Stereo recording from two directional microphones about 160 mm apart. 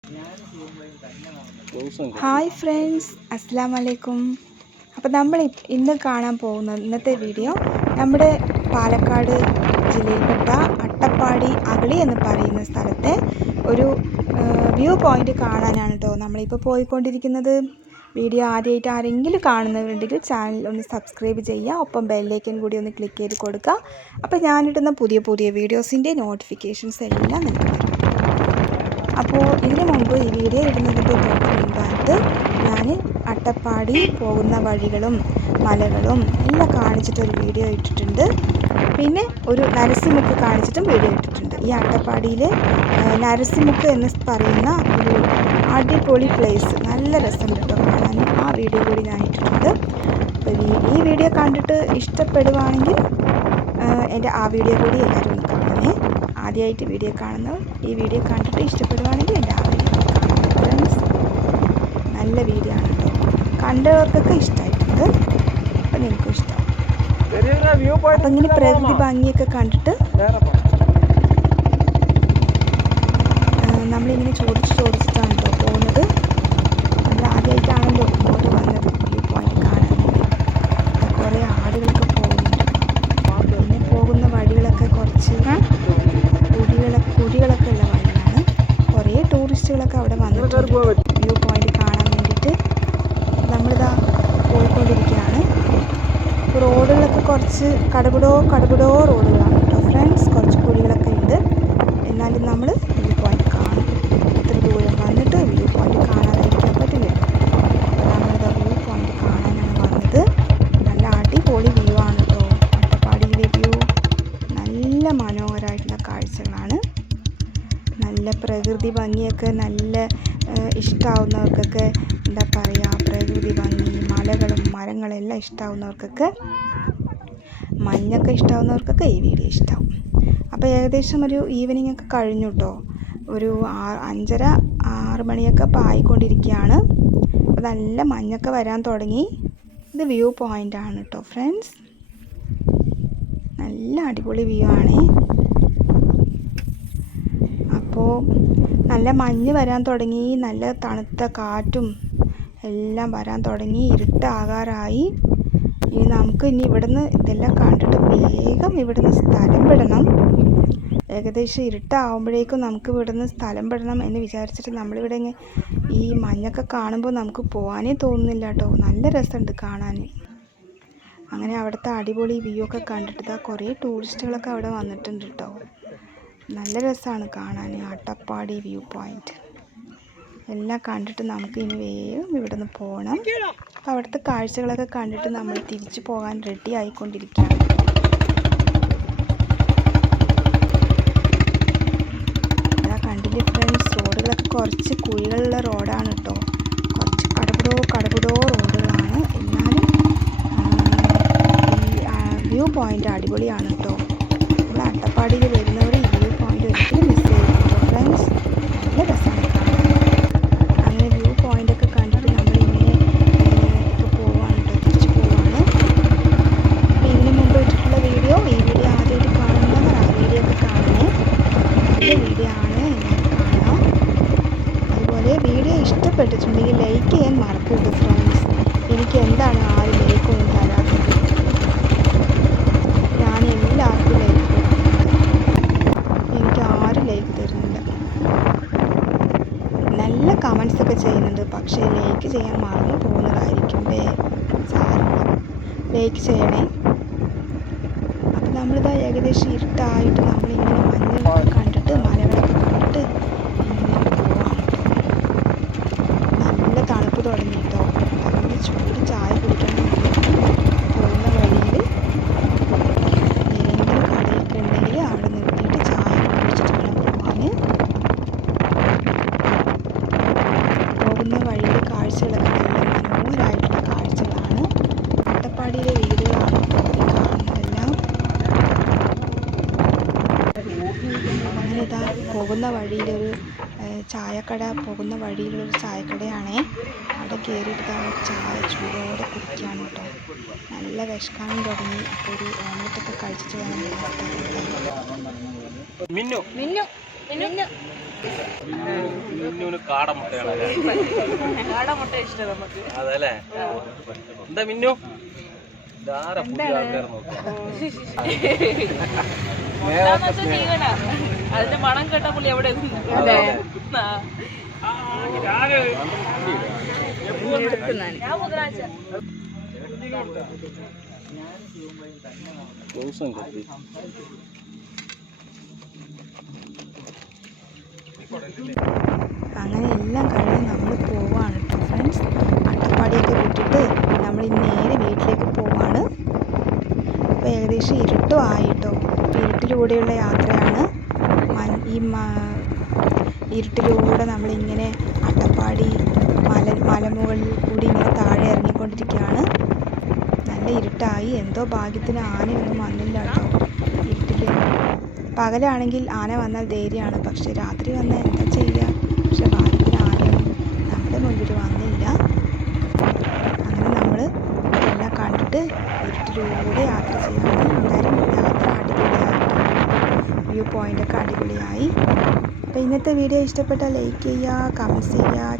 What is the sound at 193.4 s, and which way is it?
Music, 10° right (ahead or behind).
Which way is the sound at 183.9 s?
5° right (ahead or behind).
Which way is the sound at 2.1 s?
5° right (ahead or behind).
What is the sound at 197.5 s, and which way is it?
Vehicle, centre (ahead or behind).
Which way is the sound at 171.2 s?
10° right (ahead or behind).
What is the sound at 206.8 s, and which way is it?
Motorcycle, 5° right (ahead or behind).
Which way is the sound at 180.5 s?
10° right (ahead or behind).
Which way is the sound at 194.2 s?
30° right (ahead or behind).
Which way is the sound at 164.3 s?
10° right (ahead or behind).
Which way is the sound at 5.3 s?
5° right (ahead or behind).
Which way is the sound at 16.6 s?
15° right (ahead or behind).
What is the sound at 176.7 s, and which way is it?
Speech, 10° right (ahead or behind).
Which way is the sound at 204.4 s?
15° right (ahead or behind).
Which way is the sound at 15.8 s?
35° right (ahead or behind).